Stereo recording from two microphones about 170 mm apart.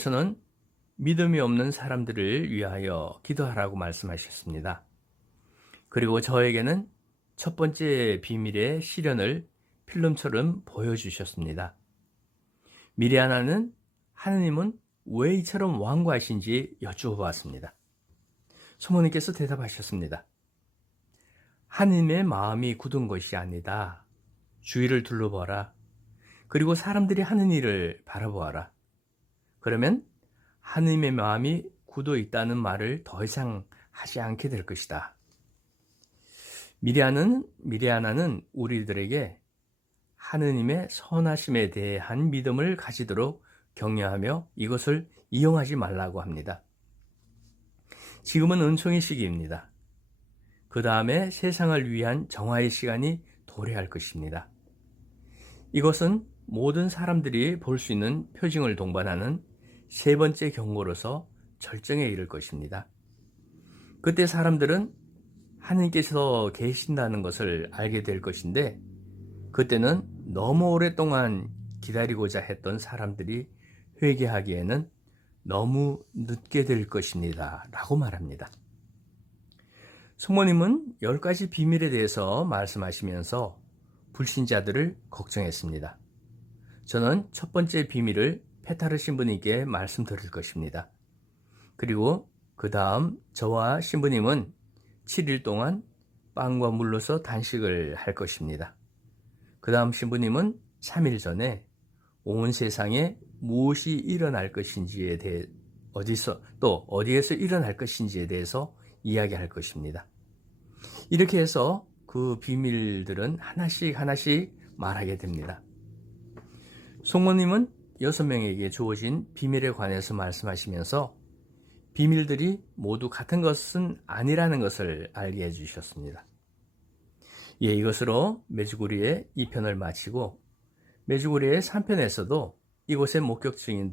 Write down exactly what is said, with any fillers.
저는 믿음이 없는 사람들을 위하여 기도하라고 말씀하셨습니다. 그리고 저에게는 첫 번째 비밀의 시련을 필름처럼 보여주셨습니다. 미리아나는 하느님은 왜 이처럼 완고하신지 여쭈어보았습니다. 소모님께서 대답하셨습니다. 하느님의 마음이 굳은 것이 아니다. 주위를 둘러보아라. 그리고 사람들이 하는 일을 바라보아라. 그러면 하느님의 마음이 굳어 있다는 말을 더 이상 하지 않게 될 것이다. 미리아는, 미리아나는 우리들에게 하느님의 선하심에 대한 믿음을 가지도록 격려하며 이것을 이용하지 말라고 합니다. 지금은 은총의 시기입니다. 그 다음에 세상을 위한 정화의 시간이 도래할 것입니다. 이것은 모든 사람들이 볼 수 있는 표징을 동반하는 세 번째 경고로서 절정에 이를 것입니다. 그때 사람들은 하느님께서 계신다는 것을 알게 될 것인데 그때는 너무 오랫동안 기다리고자 했던 사람들이 회개하기에는 너무 늦게 될 것입니다. 라고 말합니다. 성모님은 열 가지 비밀에 대해서 말씀하시면서 불신자들을 걱정했습니다. 저는 첫 번째 비밀을 페타르 신부님께 말씀드릴 것입니다. 그리고 그 다음 저와 신부님은 칠 일 동안 빵과 물로서 단식을 할 것입니다. 그 다음 신부님은 삼 일 전에 온 세상에 무엇이 일어날 것인지에 대해 어디서 또 어디에서 일어날 것인지에 대해서 이야기할 것입니다. 이렇게 해서 그 비밀들은 하나씩 하나씩 말하게 됩니다. 송모님은 여섯 명에게 주어진 비밀에 관해서 말씀하시면서 비밀들이 모두 같은 것은 아니라는 것을 알게 해주셨습니다. 예, 이것으로 메주구리의 이 편을 마치고 메주구리의 삼 편에서도 이곳의 목격 중인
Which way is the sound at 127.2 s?
20° right (ahead or behind).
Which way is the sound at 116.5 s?
15° right (ahead or behind).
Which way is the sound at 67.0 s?
15° right (ahead or behind).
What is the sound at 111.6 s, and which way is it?
Speech, 20° right (ahead or behind).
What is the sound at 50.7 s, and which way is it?
Speech, 10° right (ahead or behind).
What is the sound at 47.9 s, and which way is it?
Speech, 15° right (ahead or behind).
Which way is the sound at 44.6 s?
15° right (ahead or behind).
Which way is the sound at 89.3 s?
15° right (ahead or behind).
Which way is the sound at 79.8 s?
15° right (ahead or behind).